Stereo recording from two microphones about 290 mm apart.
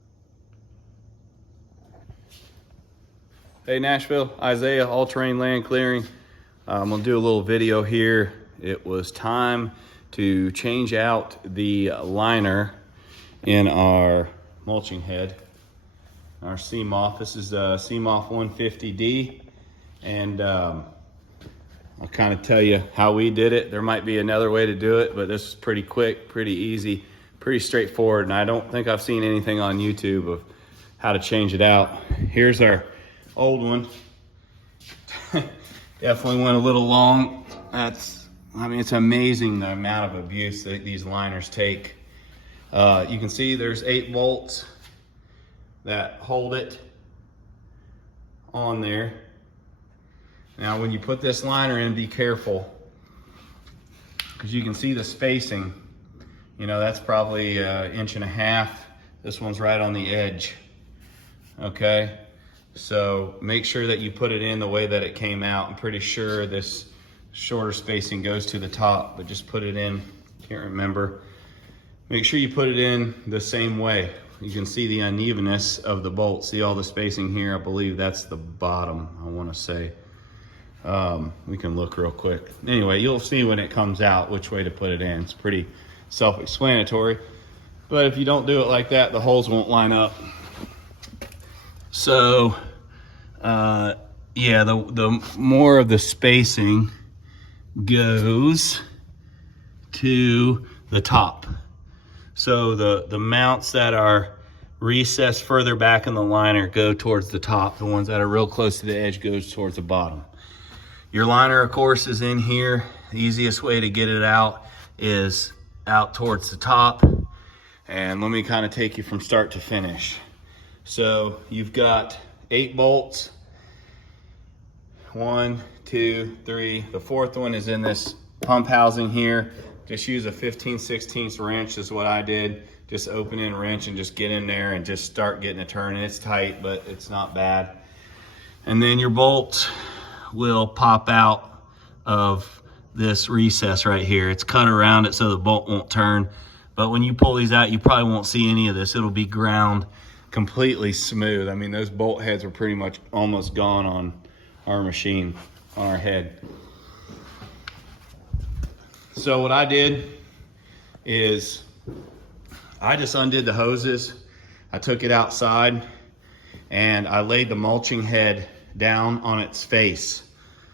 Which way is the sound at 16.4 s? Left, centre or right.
Centre.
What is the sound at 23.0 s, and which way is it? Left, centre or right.
Speech, centre.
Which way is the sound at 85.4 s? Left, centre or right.
Right.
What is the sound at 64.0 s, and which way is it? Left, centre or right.
Speech, centre.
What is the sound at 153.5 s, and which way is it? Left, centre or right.
Speech, right.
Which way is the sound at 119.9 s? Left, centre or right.
Centre.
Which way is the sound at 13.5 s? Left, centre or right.
Right.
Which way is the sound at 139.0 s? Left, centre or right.
Centre.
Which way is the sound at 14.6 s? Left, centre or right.
Right.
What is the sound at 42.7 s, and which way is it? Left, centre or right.
Speech, right.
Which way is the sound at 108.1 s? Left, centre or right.
Centre.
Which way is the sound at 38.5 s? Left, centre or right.
Centre.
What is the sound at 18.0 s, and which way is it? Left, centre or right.
Speech, right.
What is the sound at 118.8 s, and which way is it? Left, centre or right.
Speech, right.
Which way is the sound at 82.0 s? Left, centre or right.
Right.